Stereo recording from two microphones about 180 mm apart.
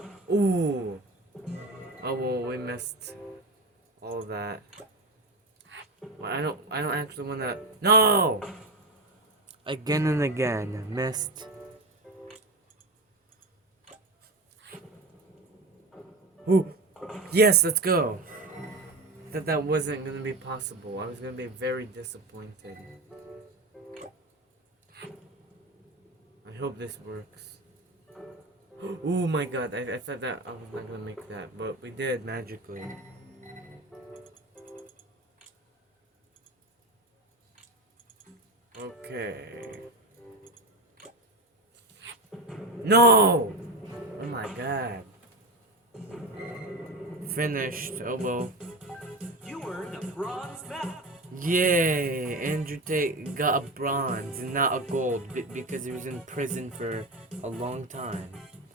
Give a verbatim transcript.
Ooh. Oh well, we missed all of that. Well, I don't. I don't actually want to. No. Again and again, missed. Ooh. Yes, let's go. That that wasn't gonna be possible. I was gonna be very disappointed. I hope this works. Oh my god, I, I thought that I was not gonna make that, but we did magically. Okay. No! Oh my god. Finished. Oh well. You earned a bronze medal. Yay! Andrew Tate got a bronze and not a gold because he was in prison for a long time.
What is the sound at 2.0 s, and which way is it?
Music, 65° right (ahead or behind).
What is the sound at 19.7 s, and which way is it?
Speech, 70° right (ahead or behind).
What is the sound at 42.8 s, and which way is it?
Speech, 65° right (ahead or behind).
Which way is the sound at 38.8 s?
65° right (ahead or behind).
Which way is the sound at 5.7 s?
90° right.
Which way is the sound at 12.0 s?
Centre (ahead or behind).